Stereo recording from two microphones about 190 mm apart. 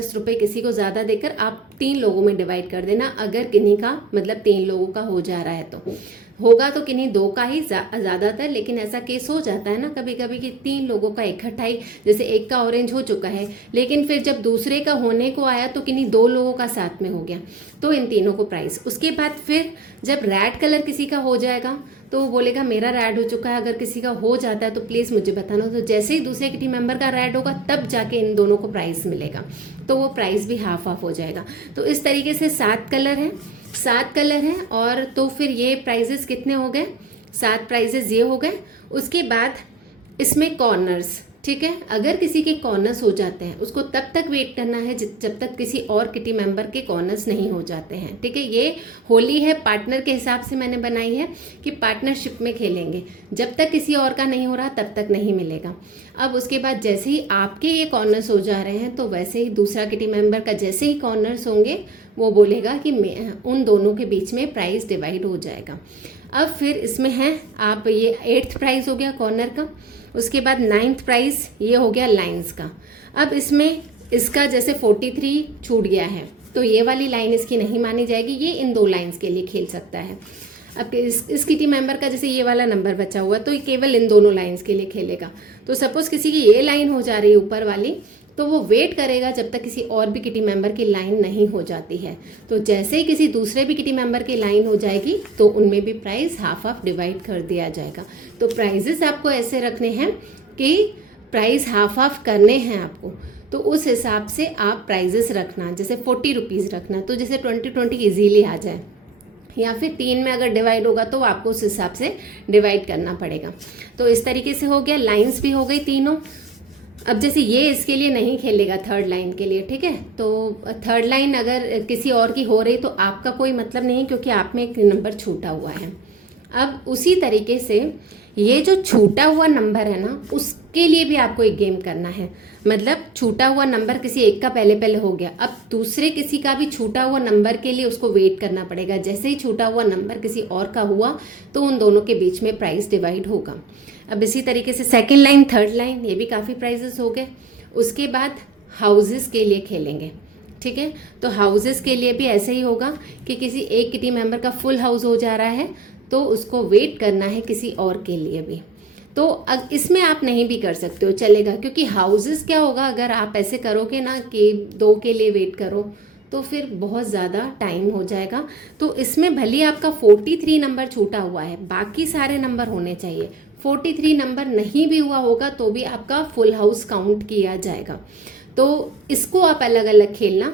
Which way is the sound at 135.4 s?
45° right (ahead or behind).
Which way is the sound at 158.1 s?
45° right (ahead or behind).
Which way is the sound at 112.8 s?
50° right (ahead or behind).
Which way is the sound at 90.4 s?
50° right (ahead or behind).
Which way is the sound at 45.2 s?
50° right (ahead or behind).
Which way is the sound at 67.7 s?
50° right (ahead or behind).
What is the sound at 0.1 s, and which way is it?
A woman's voice, 50° right (ahead or behind).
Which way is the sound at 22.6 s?
50° right (ahead or behind).